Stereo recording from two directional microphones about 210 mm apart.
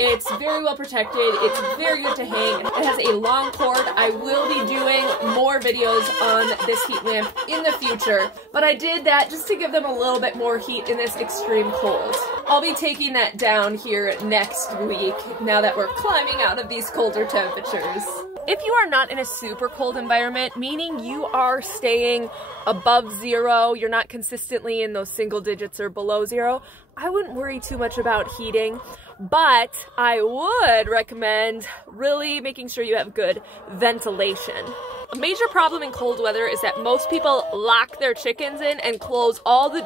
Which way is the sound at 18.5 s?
5° right (ahead or behind).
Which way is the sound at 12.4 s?
15° right (ahead or behind).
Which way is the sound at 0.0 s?
20° right (ahead or behind).